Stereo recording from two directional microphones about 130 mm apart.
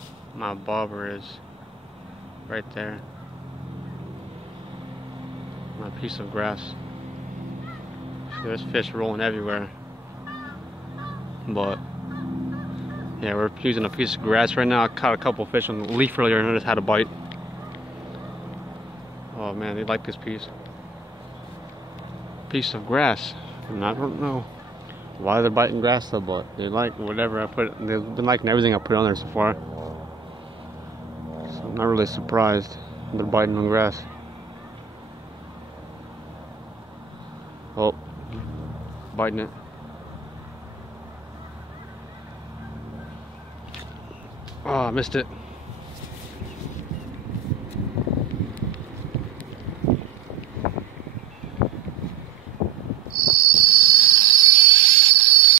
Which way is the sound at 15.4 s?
15° right (ahead or behind).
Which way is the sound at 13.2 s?
5° right (ahead or behind).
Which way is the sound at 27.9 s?
30° right (ahead or behind).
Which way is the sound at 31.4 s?
25° right (ahead or behind).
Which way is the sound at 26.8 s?
15° right (ahead or behind).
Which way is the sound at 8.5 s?
Centre (ahead or behind).